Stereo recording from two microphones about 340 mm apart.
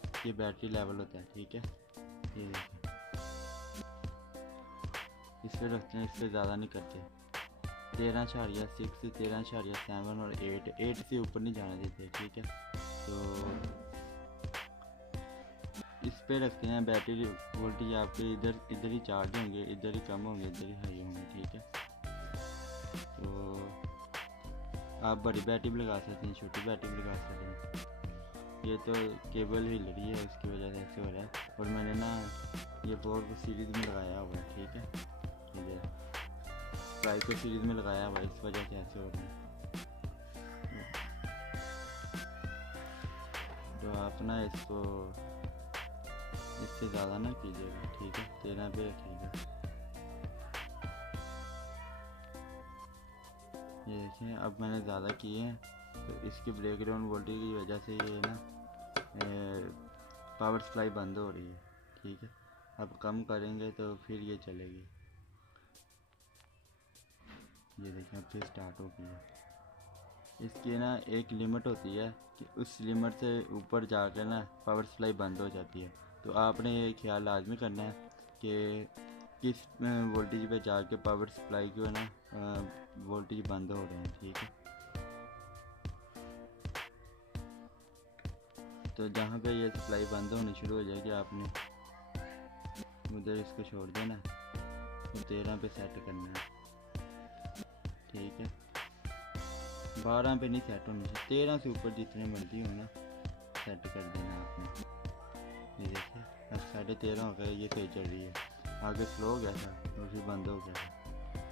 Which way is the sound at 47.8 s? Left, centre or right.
Centre.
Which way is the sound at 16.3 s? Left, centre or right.
Centre.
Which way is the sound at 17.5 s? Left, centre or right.
Centre.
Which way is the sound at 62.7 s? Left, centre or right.
Centre.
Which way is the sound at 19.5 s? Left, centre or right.
Centre.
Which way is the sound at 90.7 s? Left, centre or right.
Centre.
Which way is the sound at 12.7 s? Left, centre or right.
Centre.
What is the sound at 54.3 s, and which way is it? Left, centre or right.
Speech, centre.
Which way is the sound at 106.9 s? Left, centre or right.
Centre.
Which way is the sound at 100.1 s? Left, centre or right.
Centre.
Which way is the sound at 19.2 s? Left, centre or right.
Centre.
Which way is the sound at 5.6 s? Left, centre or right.
Centre.